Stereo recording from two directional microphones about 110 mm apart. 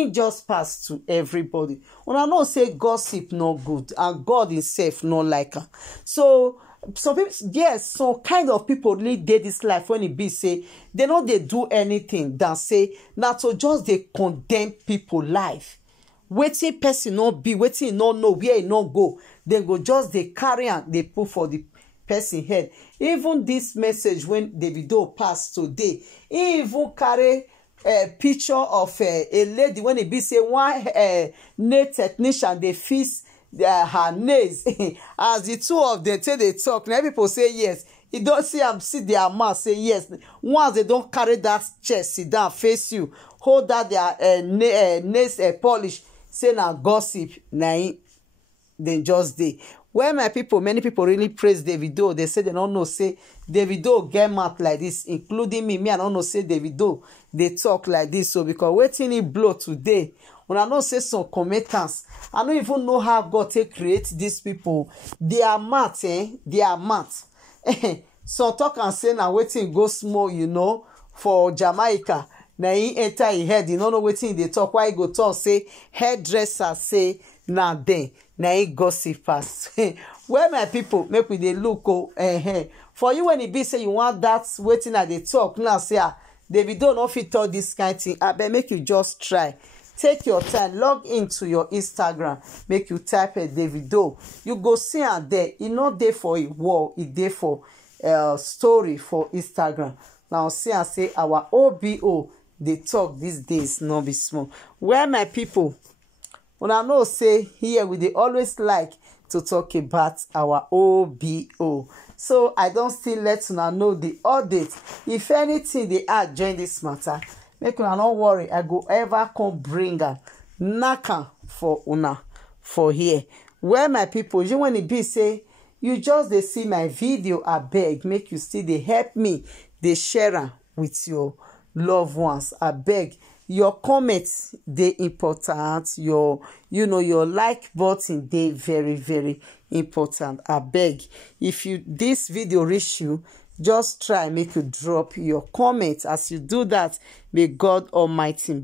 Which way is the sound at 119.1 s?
30° right (ahead or behind).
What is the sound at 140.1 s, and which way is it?
Speech, 15° left (ahead or behind).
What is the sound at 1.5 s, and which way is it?
Speech, 20° left (ahead or behind).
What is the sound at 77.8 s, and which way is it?
Speech, 5° left (ahead or behind).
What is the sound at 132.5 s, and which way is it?
Speech, 25° right (ahead or behind).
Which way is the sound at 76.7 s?
15° right (ahead or behind).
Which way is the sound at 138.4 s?
35° right (ahead or behind).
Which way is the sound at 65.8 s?
Centre (ahead or behind).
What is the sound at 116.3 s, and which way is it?
Speech, 30° right (ahead or behind).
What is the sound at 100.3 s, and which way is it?
Speech, 40° right (ahead or behind).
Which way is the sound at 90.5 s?
20° left (ahead or behind).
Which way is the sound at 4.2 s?
15° right (ahead or behind).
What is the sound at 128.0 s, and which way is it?
Speech, 40° right (ahead or behind).